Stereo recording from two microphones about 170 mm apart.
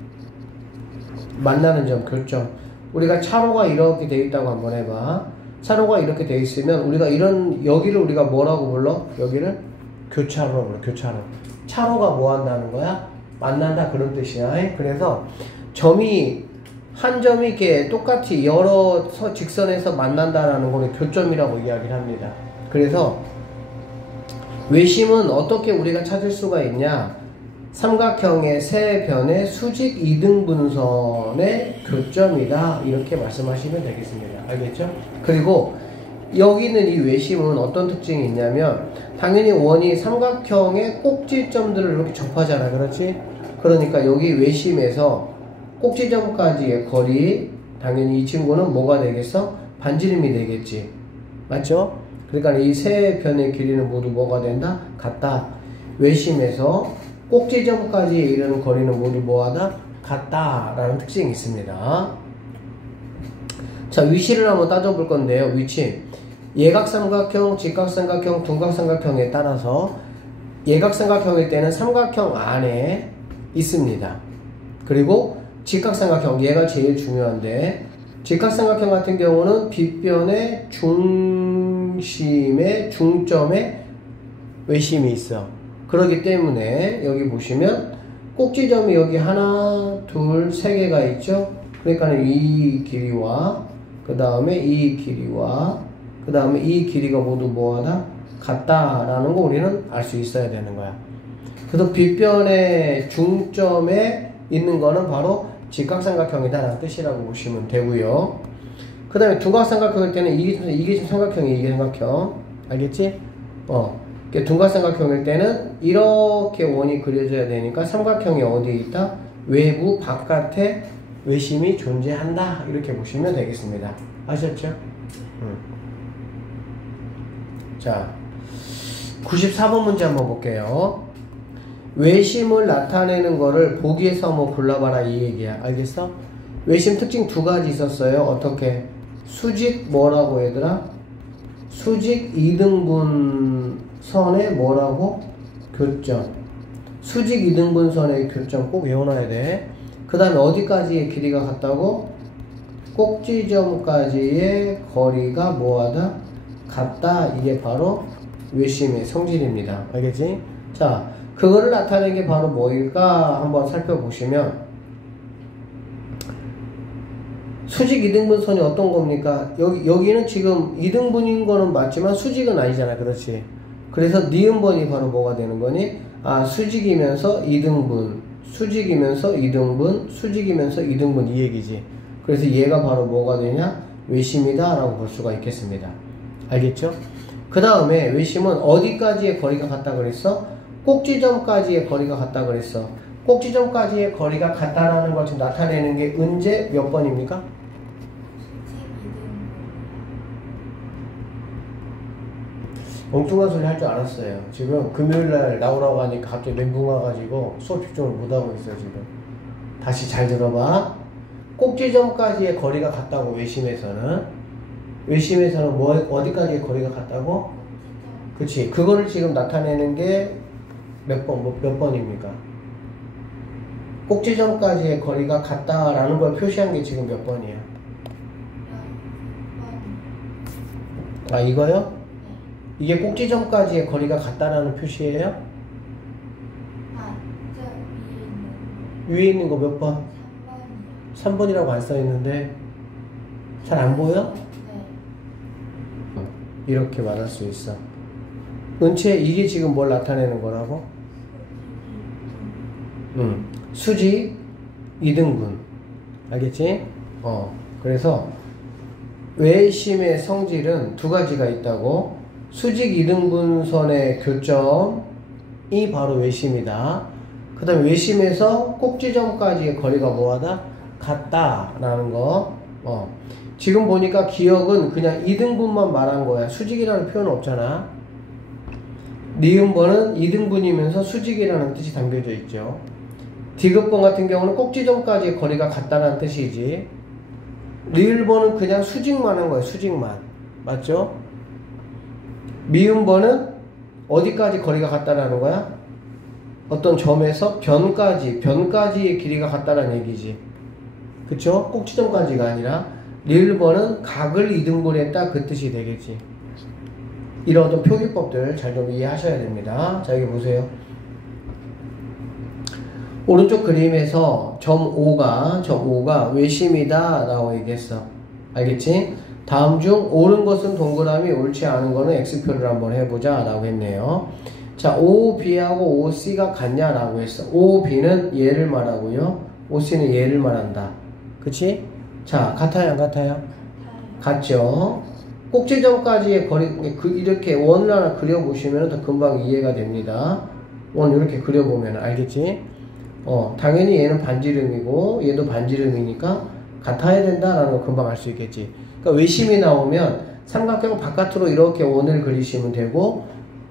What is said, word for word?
만나는 점, 교점. 우리가 차로가 이렇게 돼 있다고 한번 해봐. 차로가 이렇게 돼 있으면 우리가 이런 여기를 우리가 뭐라고 불러? 여기를 교차로라고 불러. 교차로. 차로가 뭐 한다는 거야? 만난다 그런 뜻이야. 그래서 점이 한 점이 이렇게 똑같이 여러 직선에서 만난다라는 거는 교점이라고 이야기를 합니다. 그래서 외심은 어떻게 우리가 찾을 수가 있냐? 삼각형의 세 변의 수직 이등분선의 교점이다 이렇게 말씀하시면 되겠습니다. 알겠죠? 그리고 여기 있는 이 외심은 어떤 특징이 있냐면 당연히 원이 삼각형의 꼭지점들을 이렇게 접하잖아. 그렇지? 그러니까 여기 외심에서 꼭지점까지의 거리, 당연히 이 친구는 뭐가 되겠어? 반지름이 되겠지. 맞죠? 그러니까 이 세 변의 길이는 모두 뭐가 된다? 같다. 외심에서 꼭지점까지 이르는 거리는 모두 뭐하다? 같다 라는 특징이 있습니다. 자, 위치를 한번 따져볼 건데요. 위치. 예각삼각형, 직각삼각형, 둔각삼각형에 따라서 예각삼각형일 때는 삼각형 안에 있습니다. 그리고 직각삼각형, 얘가 제일 중요한데 직각삼각형 같은 경우는 빗변의 중심에 중점에 외심이 있어. 그렇기 때문에 여기 보시면 꼭지점이 여기 하나, 둘, 세 개가 있죠. 그러니까 이 길이와 그 다음에 이 길이와 그 다음에 이 길이가 모두 뭐하다? 같다라는 거 우리는 알 수 있어야 되는 거야. 그래서 빗변의 중점에 있는 거는 바로 직각삼각형이다 라는 뜻이라고 보시면 되고요. 그 다음에 둔각삼각형일 때는 이게, 이게 지금 삼각형이에요. 이게 삼각형. 알겠지? 어. 둔각삼각형일 때는 이렇게 원이 그려져야 되니까 삼각형이 어디에 있다? 외부 바깥에 외심이 존재한다 이렇게 보시면 되겠습니다. 아셨죠? 음. 자, 구십사 번 문제 한번 볼게요. 외심을 나타내는 거를 보기에서 한번 골라봐라 이 얘기야. 알겠어? 외심 특징 두 가지 있었어요. 어떻게? 수직 뭐라고 얘들아? 수직 이등분선의 뭐라고? 교점. 수직 이등분선의 교점 꼭 외워놔야 돼. 그 다음에 어디까지의 길이가 같다고? 꼭지점까지의 거리가 뭐하다? 같다. 이게 바로 외심의 성질입니다. 알겠지? 자, 그거를 나타내는 게 바로 뭐일까? 한번 살펴보시면 수직 이등분선이 어떤 겁니까? 여기, 여기는 지금 이등분인 거는 맞지만 수직은 아니잖아. 그렇지? 그래서 니은번이 바로 뭐가 되는 거니? 아, 수직이면서 이등분, 수직이면서 이등분, 수직이면서 이등분 이 얘기지. 그래서 얘가 바로 뭐가 되냐? 외심이다 라고 볼 수가 있겠습니다. 알겠죠? 그 다음에 외심은 어디까지의 거리가 같다 그랬어? 꼭지점까지의 거리가 같다 그랬어. 꼭지점까지의 거리가 같다라는 걸 지금 나타내는 게 은제 몇 번입니까? 엉뚱한 소리 할 줄 알았어요. 지금 금요일날 나오라고 하니까 갑자기 멘붕 와가지고 수업 집중을 못하고 있어요. 지금 다시 잘 들어봐. 꼭지점까지의 거리가 같다고. 외심에서는 외심에서는 뭐 어디까지의 거리가 같다고? 그치. 그거를 지금 나타내는 게 몇 번, 뭐, 몇 번입니까? 꼭지점까지의 거리가 같다라는 걸 표시한 게 지금 몇 번이야? 아, 이거요? 이게 꼭지점까지의 거리가 같다라는 표시예요? 아, 저 위에 있는 거 몇 번? 삼 번이라고 안 써있는데 잘 안 보여? 네. 이렇게 말할 수 있어. 은채, 이게 지금 뭘 나타내는 거라고? 응. 수직 이등분. 알겠지? 어. 그래서 외심의 성질은 두 가지가 있다고. 수직 이등분선의 교점이 바로 외심이다. 그 다음에 외심에서 꼭지점까지의 거리가 뭐하다? 같다라는 거. 어. 지금 보니까 기억은 그냥 이등분만 말한 거야. 수직이라는 표현은 없잖아. 니은번은 이등분이면서 수직이라는 뜻이 담겨져 있죠. 디귿번 같은 경우는 꼭지점까지의 거리가 같다라는 뜻이지. 리을번은 그냥 수직만 한 거예요. 수직만. 맞죠? 미음번은 어디까지 거리가 같다라는 거야? 어떤 점에서 변까지, 변까지의 길이가 같다라는 얘기지. 그쵸? 꼭지점까지가 아니라. 리을번은 각을 이등분했다 그 뜻이 되겠지. 이런 어떤 표기법들 잘 좀 이해하셔야 됩니다. 자, 여기 보세요. 오른쪽 그림에서 점 오가 점 오가 외심이다 라고 얘기했어. 알겠지? 다음 중 옳은 것은 동그라미, 옳지 않은 거는 X표를 한번 해보자 라고 했네요. 자, 오비하고 오씨가 같냐 라고 했어. 오비는 얘를 말하고요, 오씨는 얘를 말한다. 그치? 자, 같아요 안 같아요? 같죠? 꼭지점까지의 거리, 그 이렇게 원을 하나 그려보시면 더 금방 이해가 됩니다. 원 이렇게 그려보면 알겠지? 어, 당연히 얘는 반지름이고 얘도 반지름이니까 같아야 된다라는 거 금방 알 수 있겠지. 그러니까 외심이 나오면 삼각형 바깥으로 이렇게 원을 그리시면 되고,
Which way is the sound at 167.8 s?
30° left (ahead or behind).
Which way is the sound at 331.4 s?
35° left (ahead or behind).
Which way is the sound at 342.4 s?
30° left (ahead or behind).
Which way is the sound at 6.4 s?
35° left (ahead or behind).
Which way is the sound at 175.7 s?
35° left (ahead or behind).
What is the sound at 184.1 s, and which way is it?
Speech, 30° left (ahead or behind).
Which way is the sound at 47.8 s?
30° left (ahead or behind).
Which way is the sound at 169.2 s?
35° left (ahead or behind).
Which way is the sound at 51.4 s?
35° left (ahead or behind).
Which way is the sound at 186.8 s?
30° left (ahead or behind).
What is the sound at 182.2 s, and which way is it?
Speech, 35° left (ahead or behind).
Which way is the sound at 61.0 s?
30° left (ahead or behind).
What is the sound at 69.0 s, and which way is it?
Speech, 35° left (ahead or behind).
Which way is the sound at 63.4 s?
30° left (ahead or behind).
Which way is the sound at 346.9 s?
30° left (ahead or behind).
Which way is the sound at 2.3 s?
30° left (ahead or behind).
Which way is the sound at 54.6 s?
35° left (ahead or behind).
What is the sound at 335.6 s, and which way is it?
Speech, 30° left (ahead or behind).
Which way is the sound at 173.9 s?
35° left (ahead or behind).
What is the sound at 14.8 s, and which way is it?
A man's voice, 25° left (ahead or behind).